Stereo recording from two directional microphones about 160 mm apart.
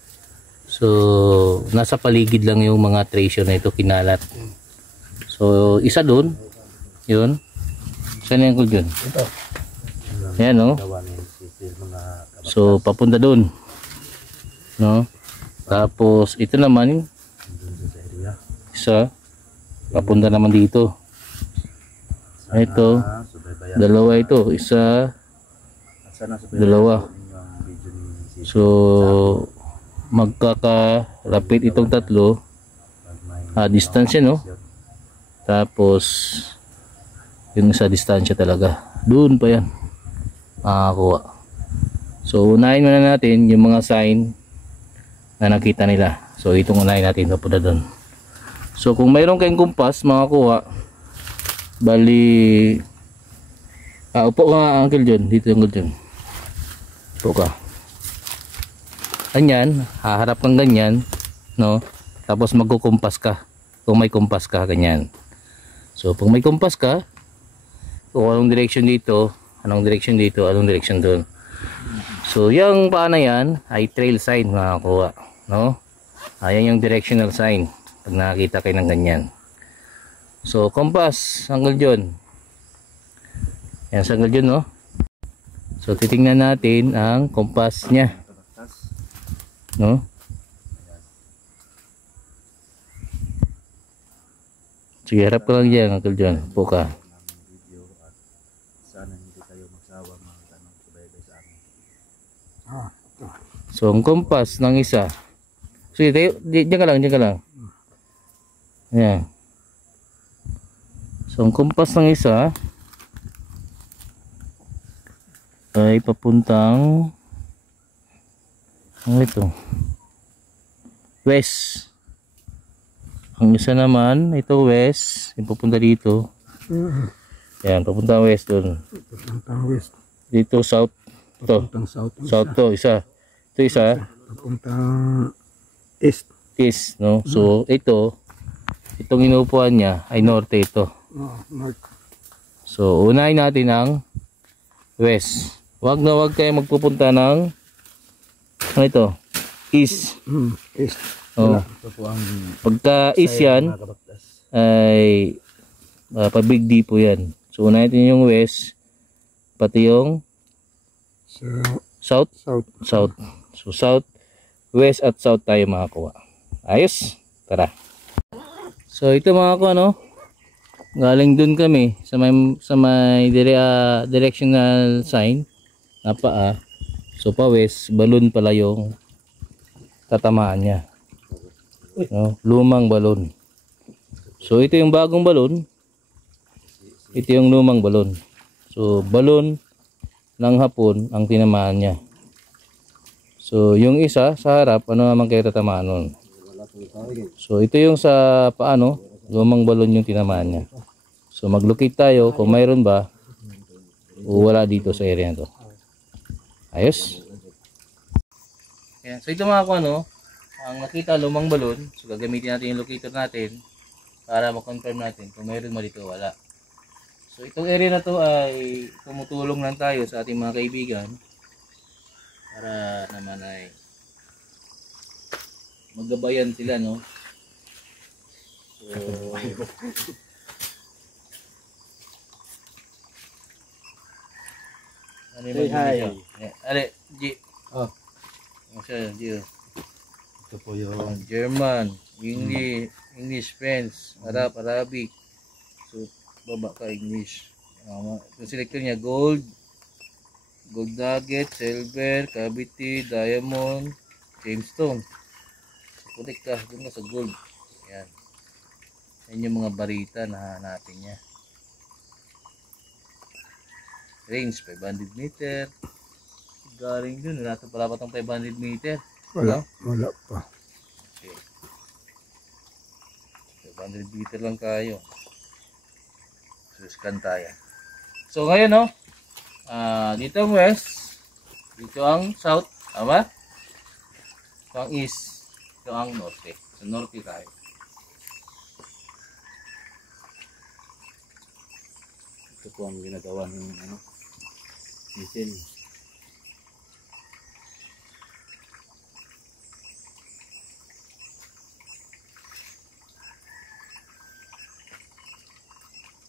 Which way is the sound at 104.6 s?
65° right (ahead or behind).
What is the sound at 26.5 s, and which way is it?
Speech, 5° right (ahead or behind).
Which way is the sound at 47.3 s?
5° right (ahead or behind).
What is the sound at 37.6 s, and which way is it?
Speech, 5° right (ahead or behind).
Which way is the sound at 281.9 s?
Centre (ahead or behind).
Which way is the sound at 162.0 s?
15° right (ahead or behind).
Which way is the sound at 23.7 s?
15° right (ahead or behind).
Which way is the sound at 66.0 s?
25° right (ahead or behind).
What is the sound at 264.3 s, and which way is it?
Speech, centre (ahead or behind).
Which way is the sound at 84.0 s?
5° right (ahead or behind).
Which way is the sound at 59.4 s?
15° right (ahead or behind).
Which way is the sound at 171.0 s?
10° right (ahead or behind).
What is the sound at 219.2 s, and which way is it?
Speech, centre (ahead or behind).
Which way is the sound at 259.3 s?
Centre (ahead or behind).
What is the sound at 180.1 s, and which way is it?
Speech, 10° right (ahead or behind).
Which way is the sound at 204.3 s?
15° right (ahead or behind).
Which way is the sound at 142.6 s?
15° right (ahead or behind).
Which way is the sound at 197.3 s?
10° right (ahead or behind).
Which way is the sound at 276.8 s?
5° right (ahead or behind).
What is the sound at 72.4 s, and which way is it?
Speech, 10° right (ahead or behind).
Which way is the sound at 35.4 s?
5° right (ahead or behind).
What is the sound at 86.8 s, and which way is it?
Speech, 15° right (ahead or behind).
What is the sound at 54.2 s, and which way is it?
Speech, 25° right (ahead or behind).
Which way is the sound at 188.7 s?
15° right (ahead or behind).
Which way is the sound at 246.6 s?
Centre (ahead or behind).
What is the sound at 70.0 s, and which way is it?
Speech, 60° right (ahead or behind).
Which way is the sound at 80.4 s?
15° right (ahead or behind).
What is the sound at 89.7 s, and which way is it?
Speech, 15° right (ahead or behind).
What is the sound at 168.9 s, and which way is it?
Speech, 15° right (ahead or behind).